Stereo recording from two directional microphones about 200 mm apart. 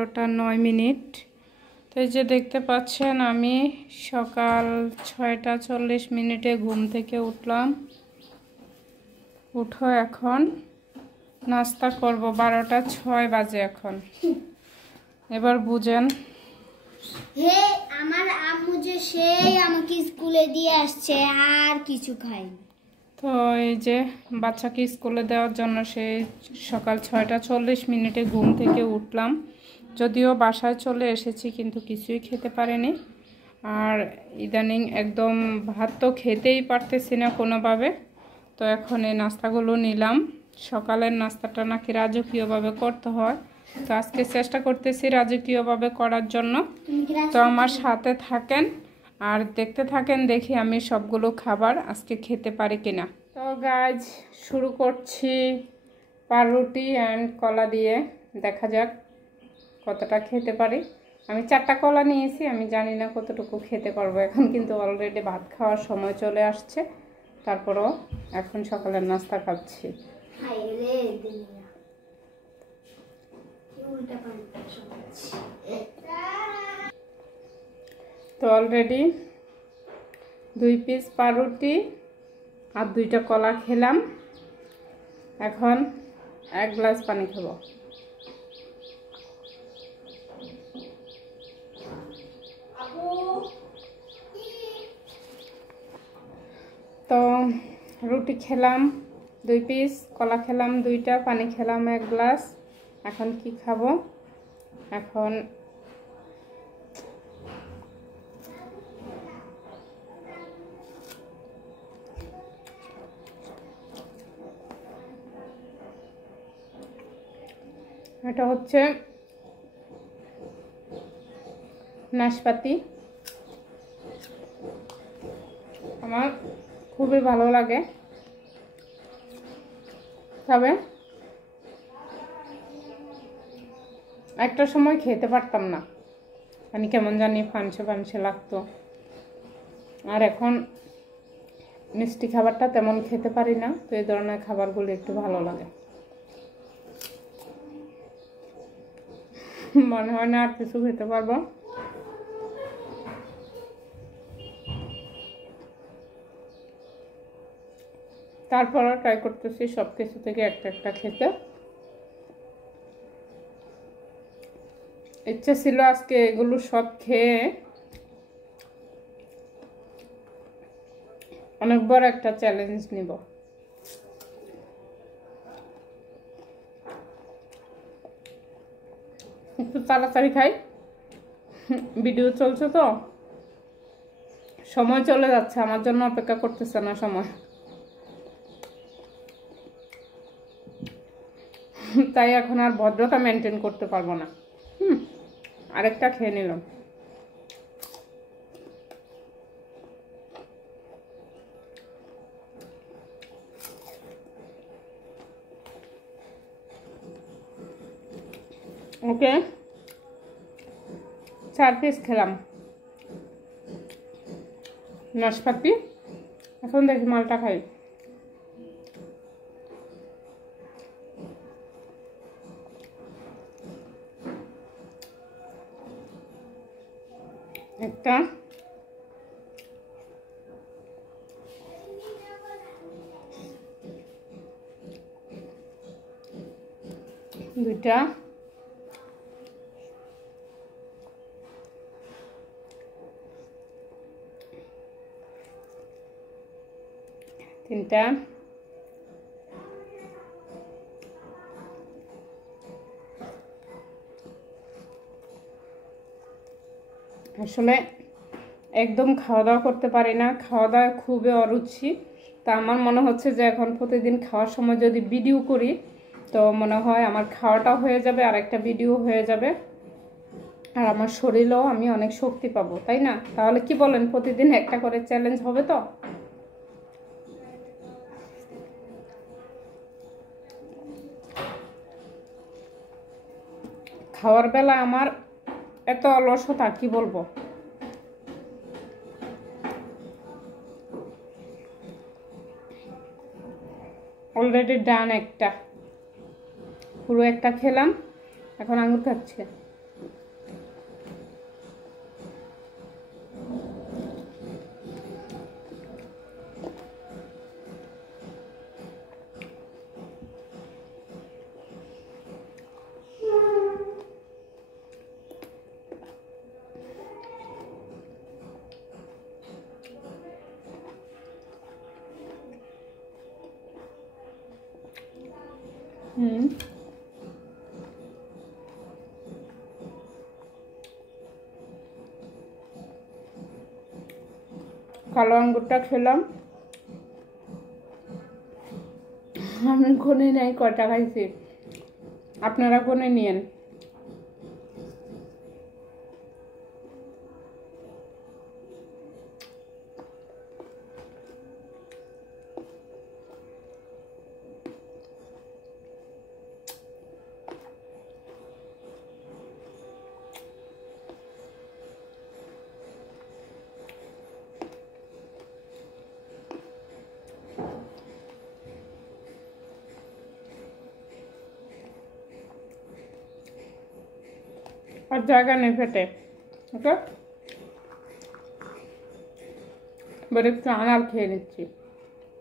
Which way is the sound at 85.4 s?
Centre (ahead or behind).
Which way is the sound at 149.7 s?
5° left (ahead or behind).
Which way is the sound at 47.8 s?
Centre (ahead or behind).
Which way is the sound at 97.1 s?
10° left (ahead or behind).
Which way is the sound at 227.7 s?
5° left (ahead or behind).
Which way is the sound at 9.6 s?
5° left (ahead or behind).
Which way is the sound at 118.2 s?
5° left (ahead or behind).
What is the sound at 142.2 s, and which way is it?
A woman's voice, 10° left (ahead or behind).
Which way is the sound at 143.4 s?
5° left (ahead or behind).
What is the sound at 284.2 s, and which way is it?
A woman's voice, 5° left (ahead or behind).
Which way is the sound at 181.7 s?
5° left (ahead or behind).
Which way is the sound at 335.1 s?
10° left (ahead or behind).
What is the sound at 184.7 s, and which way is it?
Speech, 5° left (ahead or behind).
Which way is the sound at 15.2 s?
Centre (ahead or behind).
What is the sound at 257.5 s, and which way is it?
A woman's voice, 10° left (ahead or behind).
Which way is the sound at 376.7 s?
15° left (ahead or behind).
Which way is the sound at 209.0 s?
Centre (ahead or behind).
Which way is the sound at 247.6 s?
5° left (ahead or behind).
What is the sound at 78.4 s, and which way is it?
Speech, 5° left (ahead or behind).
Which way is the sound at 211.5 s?
Centre (ahead or behind).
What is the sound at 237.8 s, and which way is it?
Speech, 5° left (ahead or behind).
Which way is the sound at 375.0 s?
10° left (ahead or behind).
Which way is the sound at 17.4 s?
60° left (ahead or behind).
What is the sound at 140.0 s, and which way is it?
A woman's voice, 5° left (ahead or behind).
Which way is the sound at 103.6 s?
10° left (ahead or behind).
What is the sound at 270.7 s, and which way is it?
A woman's voice, 15° left (ahead or behind).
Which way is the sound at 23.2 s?
Centre (ahead or behind).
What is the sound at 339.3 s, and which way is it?
A woman's voice, 20° left (ahead or behind).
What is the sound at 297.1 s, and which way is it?
A woman's voice, centre (ahead or behind).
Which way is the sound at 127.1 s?
10° left (ahead or behind).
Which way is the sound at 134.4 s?
10° left (ahead or behind).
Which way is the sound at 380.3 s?
5° left (ahead or behind).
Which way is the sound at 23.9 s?
Centre (ahead or behind).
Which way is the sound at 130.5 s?
10° left (ahead or behind).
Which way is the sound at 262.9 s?
10° left (ahead or behind).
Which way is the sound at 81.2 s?
Centre (ahead or behind).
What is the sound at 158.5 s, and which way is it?
A woman's voice, 5° left (ahead or behind).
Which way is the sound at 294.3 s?
10° left (ahead or behind).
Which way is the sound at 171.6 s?
5° left (ahead or behind).